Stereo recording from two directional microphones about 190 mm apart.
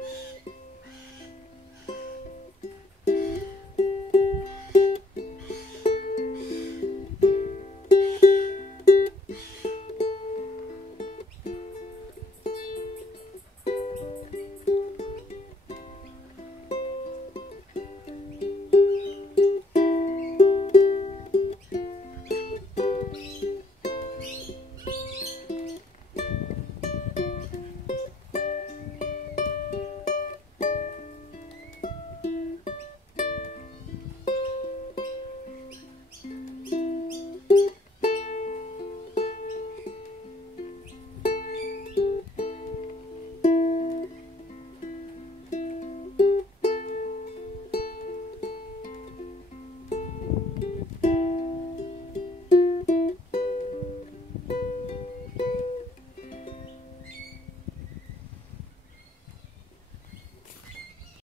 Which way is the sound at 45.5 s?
40° left (ahead or behind).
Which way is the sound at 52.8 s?
35° left (ahead or behind).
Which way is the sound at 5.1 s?
40° left (ahead or behind).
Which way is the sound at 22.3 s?
50° left (ahead or behind).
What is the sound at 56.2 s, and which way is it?
Music, 35° left (ahead or behind).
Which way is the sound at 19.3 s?
35° left (ahead or behind).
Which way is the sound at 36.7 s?
35° left (ahead or behind).